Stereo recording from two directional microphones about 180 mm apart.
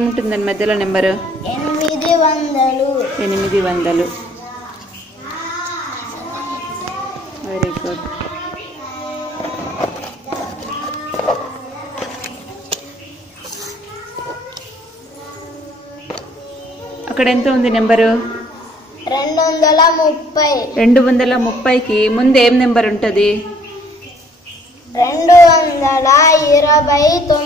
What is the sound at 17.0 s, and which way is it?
Speech, 5° right (ahead or behind).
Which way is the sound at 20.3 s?
20° left (ahead or behind).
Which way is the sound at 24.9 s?
20° left (ahead or behind).